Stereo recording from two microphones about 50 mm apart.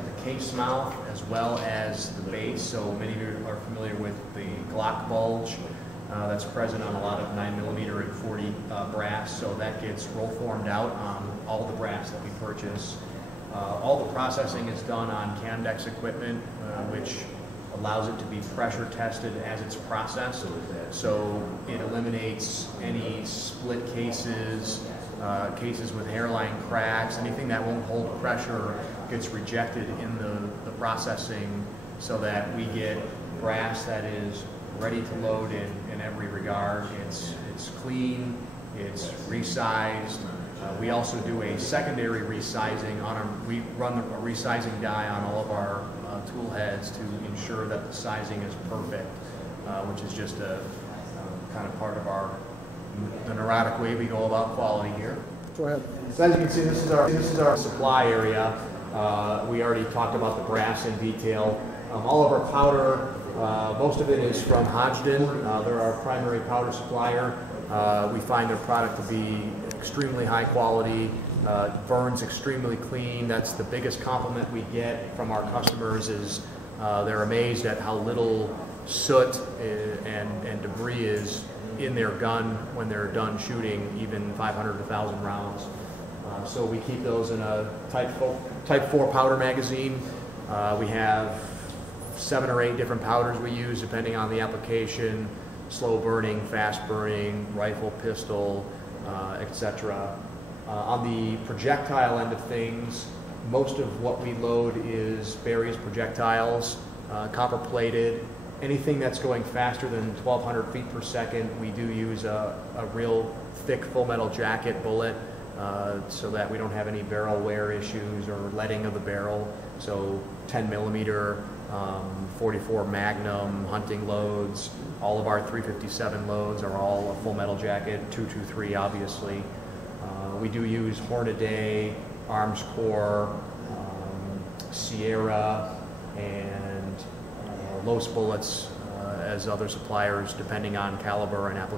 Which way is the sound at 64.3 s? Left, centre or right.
Right.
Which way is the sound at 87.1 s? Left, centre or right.
Centre.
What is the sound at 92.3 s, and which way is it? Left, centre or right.
Speech, right.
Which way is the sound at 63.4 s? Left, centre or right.
Right.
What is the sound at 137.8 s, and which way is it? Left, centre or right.
Speech, right.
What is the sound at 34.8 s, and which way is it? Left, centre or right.
Speech, centre.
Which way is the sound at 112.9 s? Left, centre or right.
Centre.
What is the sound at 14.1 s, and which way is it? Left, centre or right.
Speech, centre.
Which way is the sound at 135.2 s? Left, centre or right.
Centre.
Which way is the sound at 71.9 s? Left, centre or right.
Right.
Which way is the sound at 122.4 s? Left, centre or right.
Centre.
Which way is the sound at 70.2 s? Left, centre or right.
Right.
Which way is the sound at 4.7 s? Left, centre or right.
Right.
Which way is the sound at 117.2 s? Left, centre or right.
Centre.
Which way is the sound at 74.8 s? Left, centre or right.
Centre.